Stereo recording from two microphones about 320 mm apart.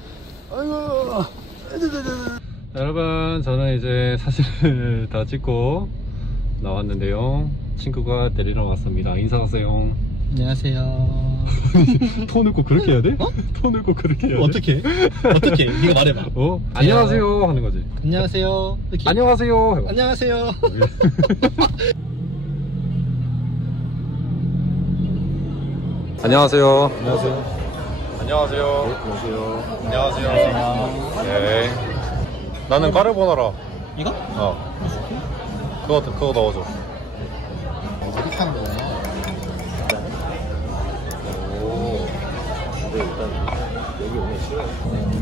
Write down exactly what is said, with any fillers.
아이고. 여러분, 저는 이제 사진을 다 찍고 나왔는데요. 친구가 데리러 왔습니다. 인사하세요. 안녕하세요. 톤을 꼭 그렇게 해야 돼? 어? 톤을 꼭 그렇게 해야 돼? 어떻게? 어떻게? 네가 말해봐. 어? 안녕하세요 하는 거지. 안녕하세요. 이렇게? 안녕하세요 해봐. 안녕하세요. 안녕하세요. 안녕하세요. 안녕하세요. 네, 안녕하세요. 안녕하세요. 안녕하세요. 네. 나는 까르보나라. 이거? 어. 그거 그거 넣어줘. 어디 타는 거야? 오. 근데 일단 여기 오면 싫어요.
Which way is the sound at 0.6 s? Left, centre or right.
Centre.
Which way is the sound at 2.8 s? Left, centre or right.
Centre.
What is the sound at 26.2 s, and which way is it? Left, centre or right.
Speech, centre.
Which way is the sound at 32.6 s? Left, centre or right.
Centre.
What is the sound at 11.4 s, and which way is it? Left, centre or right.
Music, left.